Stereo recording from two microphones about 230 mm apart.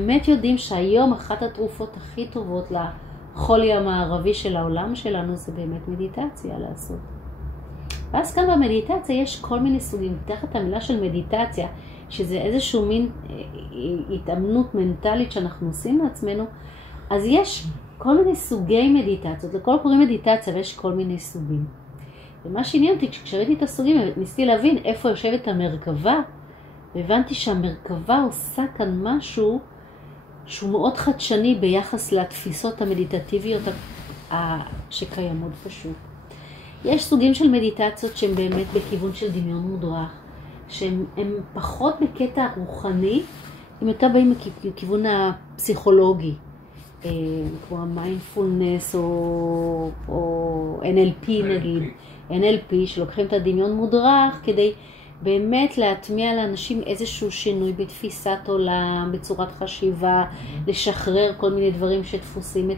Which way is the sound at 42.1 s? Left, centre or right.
Left.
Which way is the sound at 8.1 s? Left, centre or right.
Left.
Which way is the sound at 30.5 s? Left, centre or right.
Left.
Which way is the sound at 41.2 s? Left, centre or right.
Left.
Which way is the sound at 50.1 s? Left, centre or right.
Left.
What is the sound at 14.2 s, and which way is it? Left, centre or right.
A woman's voice, left.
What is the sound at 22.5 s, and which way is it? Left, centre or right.
A woman's voice, left.